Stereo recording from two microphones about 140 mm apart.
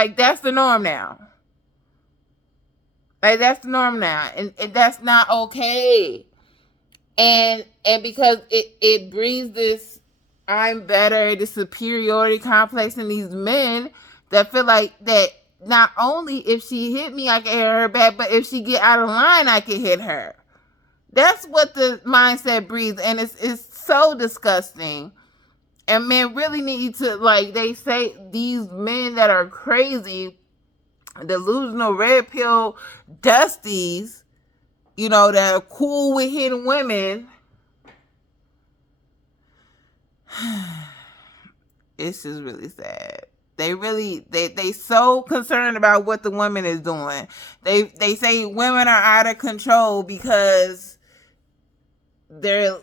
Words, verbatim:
Like, that's the norm now. Like, that's the norm now. And, and that's not okay. And and because it, it breeds this I'm better, this superiority complex in these men that feel like that not only if she hit me, I can hit her back, but if she get out of line, I can hit her. That's what the mindset breeds. And it's, it's so disgusting. And men really need to, like, they say these men that are crazy, delusional red pill dusties, you know, that are cool with hitting women. It's just really sad. They really, they, they so concerned about what the woman is doing. They, they say women are out of control because they're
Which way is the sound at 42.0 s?
20° left (ahead or behind).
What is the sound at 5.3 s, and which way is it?
Speech, 40° left (ahead or behind).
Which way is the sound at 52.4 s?
25° left (ahead or behind).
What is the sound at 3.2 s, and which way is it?
Speech, 15° left (ahead or behind).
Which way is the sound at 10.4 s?
20° left (ahead or behind).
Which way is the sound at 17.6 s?
20° left (ahead or behind).